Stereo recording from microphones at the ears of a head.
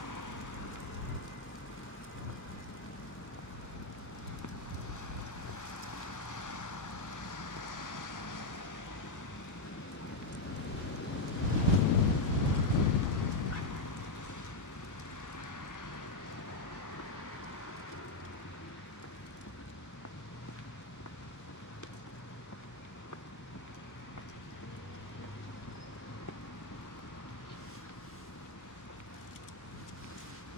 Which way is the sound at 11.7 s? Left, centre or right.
Left.